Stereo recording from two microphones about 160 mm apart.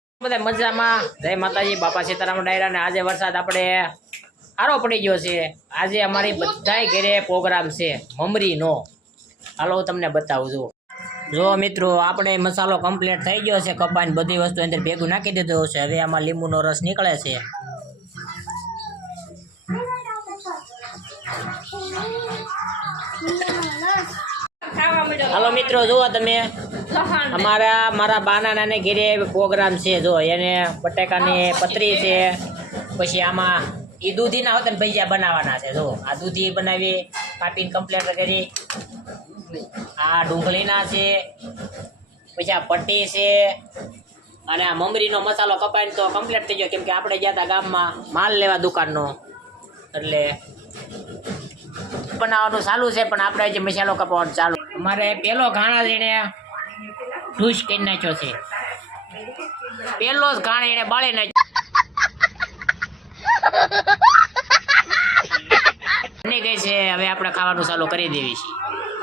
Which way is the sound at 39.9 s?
25° right (ahead or behind).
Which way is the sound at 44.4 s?
35° right (ahead or behind).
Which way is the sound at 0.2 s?
5° left (ahead or behind).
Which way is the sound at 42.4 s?
20° right (ahead or behind).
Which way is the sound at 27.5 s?
Centre (ahead or behind).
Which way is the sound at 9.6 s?
5° right (ahead or behind).